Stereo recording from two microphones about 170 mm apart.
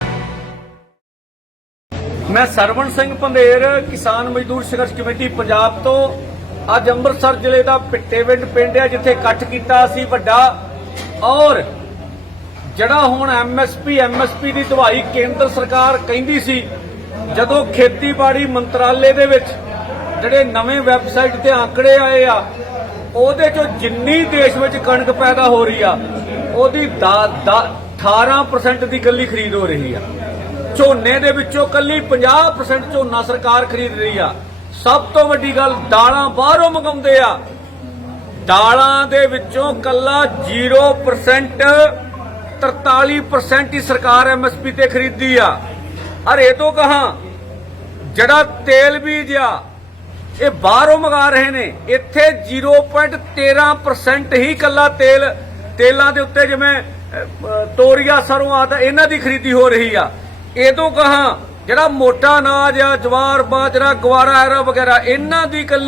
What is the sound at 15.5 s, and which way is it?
A man's voice, 30° right (ahead or behind).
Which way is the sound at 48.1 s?
Centre (ahead or behind).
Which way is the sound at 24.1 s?
5° right (ahead or behind).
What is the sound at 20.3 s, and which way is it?
A man's voice, 25° right (ahead or behind).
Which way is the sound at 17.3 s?
5° right (ahead or behind).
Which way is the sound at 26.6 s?
5° right (ahead or behind).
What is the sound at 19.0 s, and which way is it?
A man's voice, 10° right (ahead or behind).